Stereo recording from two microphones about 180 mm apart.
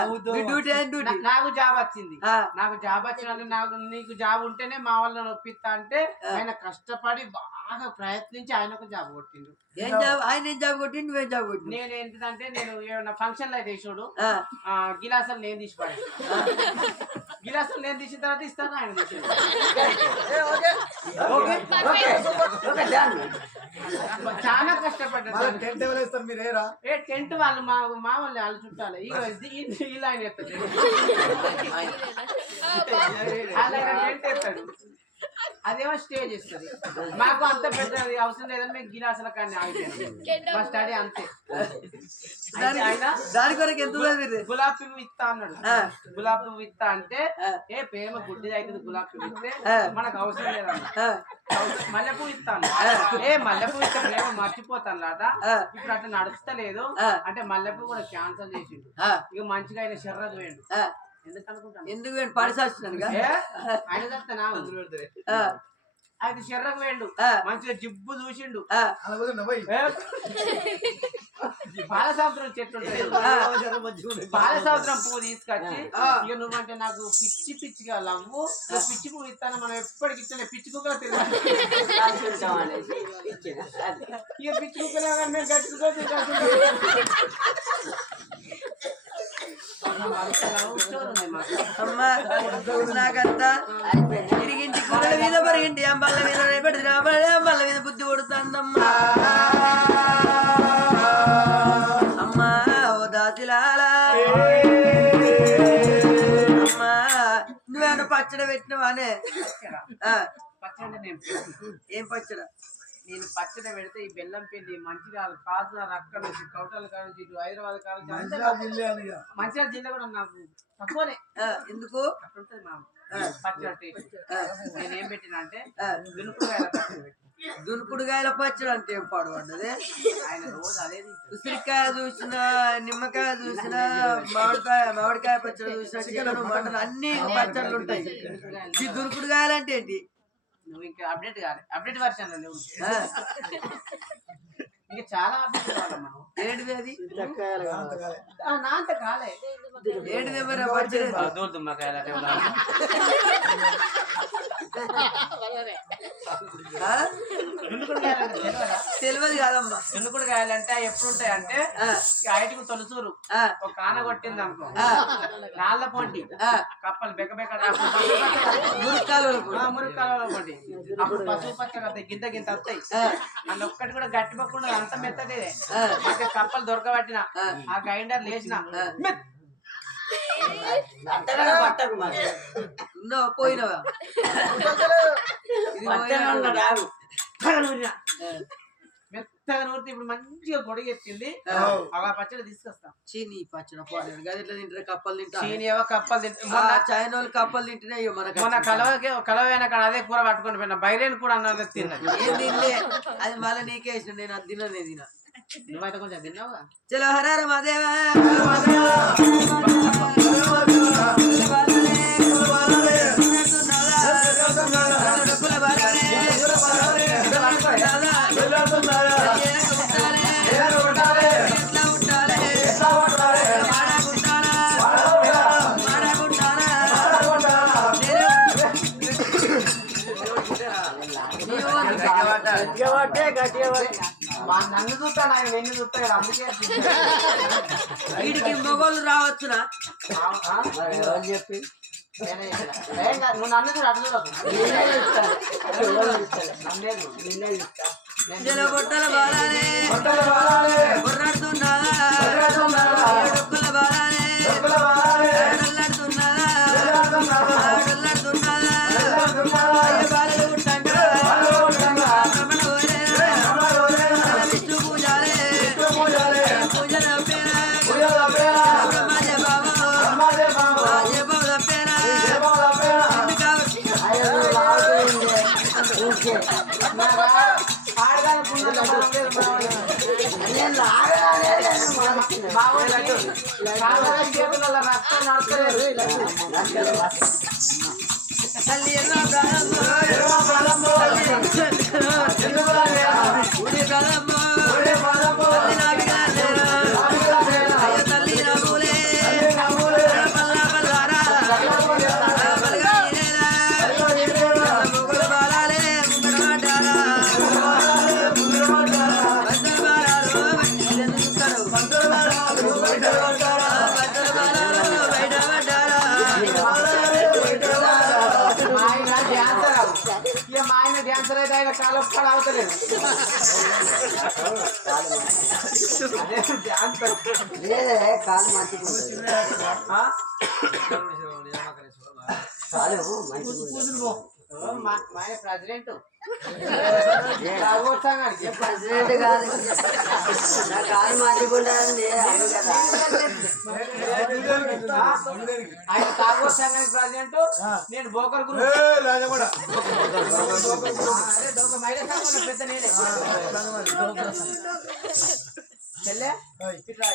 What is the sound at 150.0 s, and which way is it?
A man's voice, 10° left (ahead or behind).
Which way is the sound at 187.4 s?
10° left (ahead or behind).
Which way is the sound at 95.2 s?
5° left (ahead or behind).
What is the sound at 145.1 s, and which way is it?
Throat clearing, 10° left (ahead or behind).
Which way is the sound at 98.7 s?
15° left (ahead or behind).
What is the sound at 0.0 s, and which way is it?
A man's voice, 10° left (ahead or behind).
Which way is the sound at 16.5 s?
35° right (ahead or behind).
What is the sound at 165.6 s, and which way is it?
A woman's voice, 5° left (ahead or behind).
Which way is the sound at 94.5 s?
10° left (ahead or behind).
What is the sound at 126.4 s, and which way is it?
Speech, 15° right (ahead or behind).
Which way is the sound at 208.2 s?
15° left (ahead or behind).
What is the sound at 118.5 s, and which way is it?
A man's voice, 20° right (ahead or behind).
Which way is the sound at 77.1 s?
5° right (ahead or behind).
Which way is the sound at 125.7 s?
5° left (ahead or behind).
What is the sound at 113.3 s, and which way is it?
Speech, 5° left (ahead or behind).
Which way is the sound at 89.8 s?
25° right (ahead or behind).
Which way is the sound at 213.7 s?
5° left (ahead or behind).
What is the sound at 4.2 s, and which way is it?
A woman's voice, centre (ahead or behind).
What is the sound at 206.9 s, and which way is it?
A man's voice, centre (ahead or behind).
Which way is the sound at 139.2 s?
5° left (ahead or behind).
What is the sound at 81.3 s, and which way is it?
Speech, 40° right (ahead or behind).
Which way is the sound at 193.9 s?
5° left (ahead or behind).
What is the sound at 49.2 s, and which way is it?
Speech, 15° right (ahead or behind).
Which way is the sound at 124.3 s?
30° right (ahead or behind).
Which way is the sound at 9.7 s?
10° left (ahead or behind).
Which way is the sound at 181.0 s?
5° right (ahead or behind).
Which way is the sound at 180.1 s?
35° right (ahead or behind).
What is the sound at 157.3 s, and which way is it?
Speech, 30° right (ahead or behind).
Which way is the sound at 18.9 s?
30° right (ahead or behind).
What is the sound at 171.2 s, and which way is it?
A woman's voice, centre (ahead or behind).